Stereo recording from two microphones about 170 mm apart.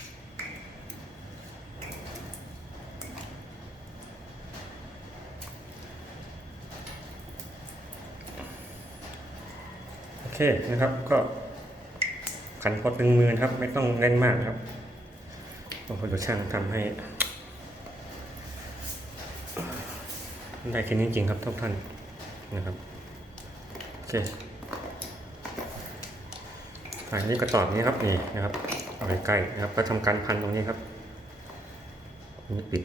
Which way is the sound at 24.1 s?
20° right (ahead or behind).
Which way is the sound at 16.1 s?
20° right (ahead or behind).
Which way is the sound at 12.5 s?
15° right (ahead or behind).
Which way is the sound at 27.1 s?
20° right (ahead or behind).